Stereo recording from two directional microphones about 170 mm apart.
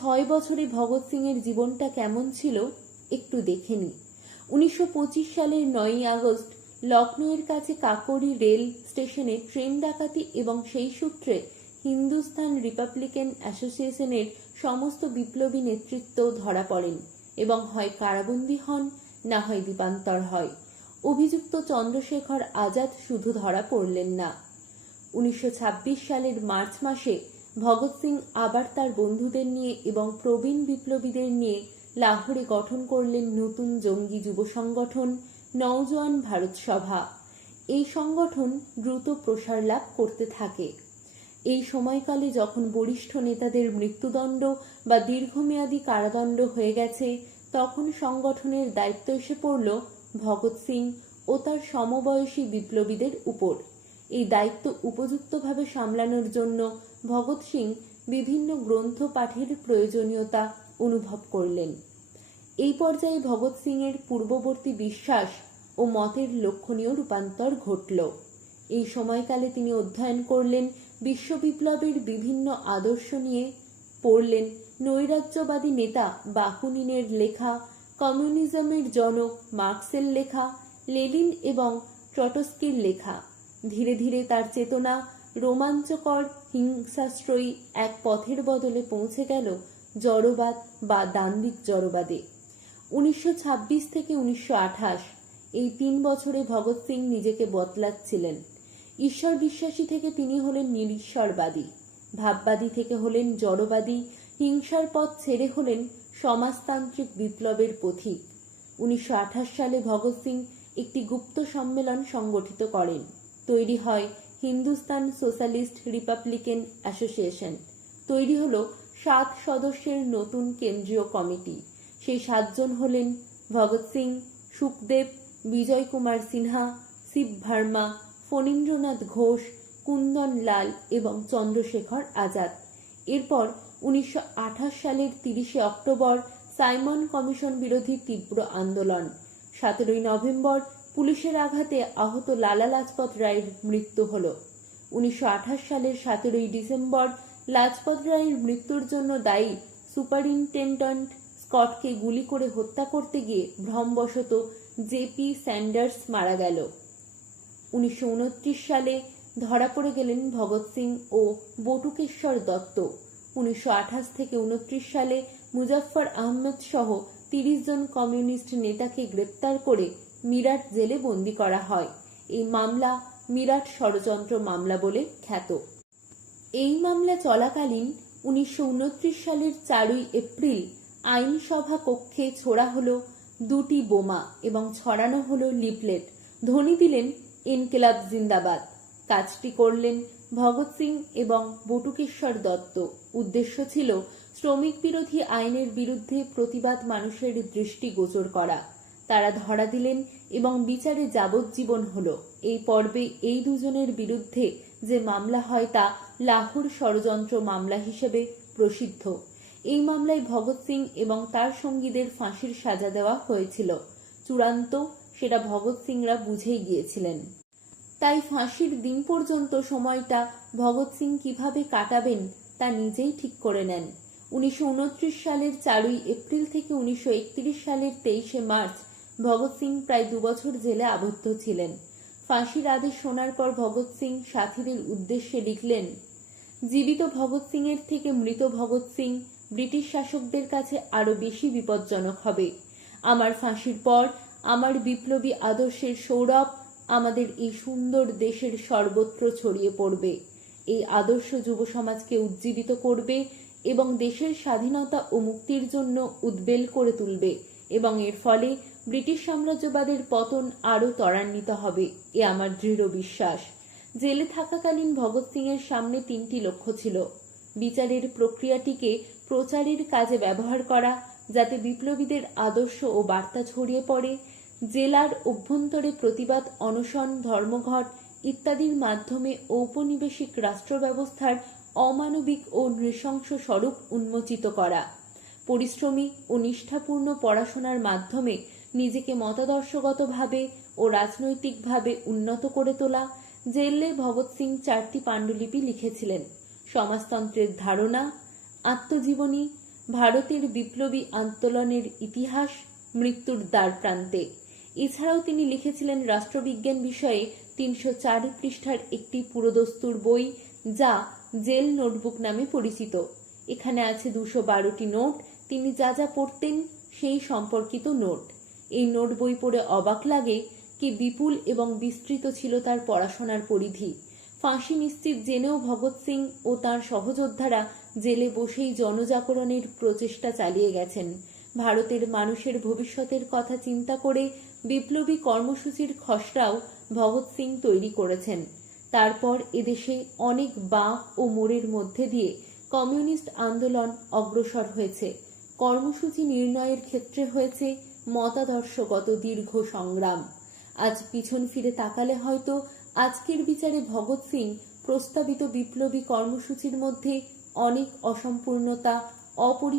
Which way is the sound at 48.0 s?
40° right (ahead or behind).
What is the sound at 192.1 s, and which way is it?
A woman's voice, 40° right (ahead or behind).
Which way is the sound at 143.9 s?
40° right (ahead or behind).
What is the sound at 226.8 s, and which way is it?
A woman's voice, 45° right (ahead or behind).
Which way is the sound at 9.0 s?
40° right (ahead or behind).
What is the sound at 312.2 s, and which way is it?
A woman's voice, 40° right (ahead or behind).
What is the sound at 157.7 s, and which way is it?
A woman's voice, 40° right (ahead or behind).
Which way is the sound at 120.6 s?
45° right (ahead or behind).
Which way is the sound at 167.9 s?
40° right (ahead or behind).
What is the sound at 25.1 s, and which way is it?
A woman's voice, 40° right (ahead or behind).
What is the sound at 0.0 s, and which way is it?
A woman's voice, 40° right (ahead or behind).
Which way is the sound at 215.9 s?
40° right (ahead or behind).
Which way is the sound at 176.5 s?
45° right (ahead or behind).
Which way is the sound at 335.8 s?
40° right (ahead or behind).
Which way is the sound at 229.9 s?
45° right (ahead or behind).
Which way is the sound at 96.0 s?
40° right (ahead or behind).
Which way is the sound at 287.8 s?
40° right (ahead or behind).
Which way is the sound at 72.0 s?
40° right (ahead or behind).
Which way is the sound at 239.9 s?
40° right (ahead or behind).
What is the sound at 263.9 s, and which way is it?
Speech, 40° right (ahead or behind).